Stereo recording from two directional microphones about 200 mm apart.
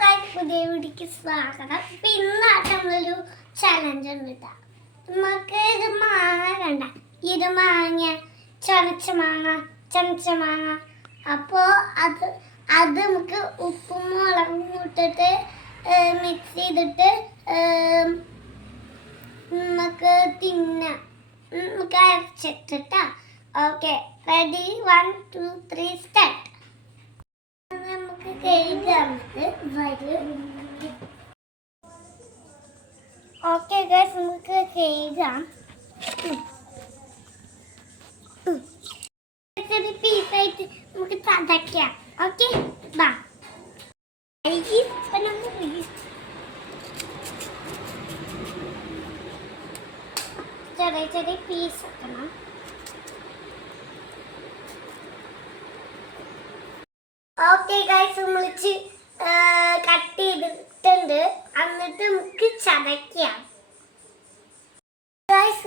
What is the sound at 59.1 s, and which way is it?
Child singing, 15° left (ahead or behind).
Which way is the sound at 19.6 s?
20° left (ahead or behind).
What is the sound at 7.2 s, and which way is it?
A child's voice, 25° left (ahead or behind).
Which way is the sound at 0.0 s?
20° left (ahead or behind).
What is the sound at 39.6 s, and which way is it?
A child's voice, 20° left (ahead or behind).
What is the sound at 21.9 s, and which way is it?
Child singing, 20° left (ahead or behind).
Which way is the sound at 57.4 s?
15° left (ahead or behind).